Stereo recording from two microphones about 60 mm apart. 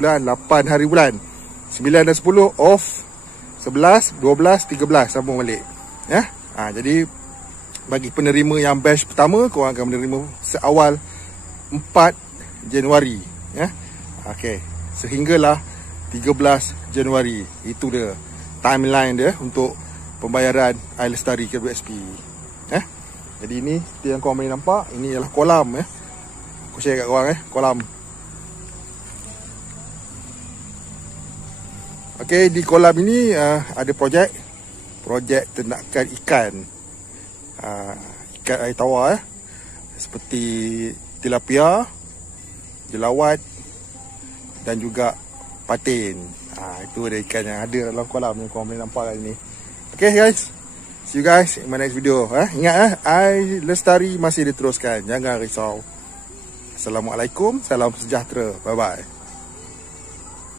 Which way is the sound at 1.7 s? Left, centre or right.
Left.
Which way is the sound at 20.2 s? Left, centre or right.
Centre.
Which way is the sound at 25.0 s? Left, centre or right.
Left.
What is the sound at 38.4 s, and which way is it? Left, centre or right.
Speech, centre.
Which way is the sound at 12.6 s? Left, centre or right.
Left.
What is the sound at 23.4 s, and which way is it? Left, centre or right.
Speech, left.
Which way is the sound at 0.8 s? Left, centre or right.
Centre.